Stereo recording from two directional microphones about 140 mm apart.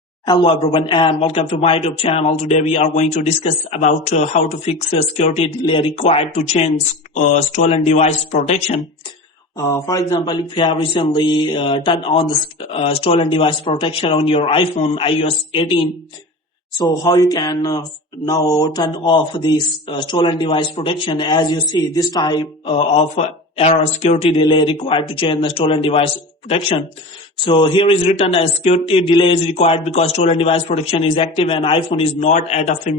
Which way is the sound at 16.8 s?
30° left (ahead or behind).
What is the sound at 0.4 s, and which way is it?
A man's voice, 35° left (ahead or behind).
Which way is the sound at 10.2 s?
35° left (ahead or behind).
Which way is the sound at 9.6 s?
20° left (ahead or behind).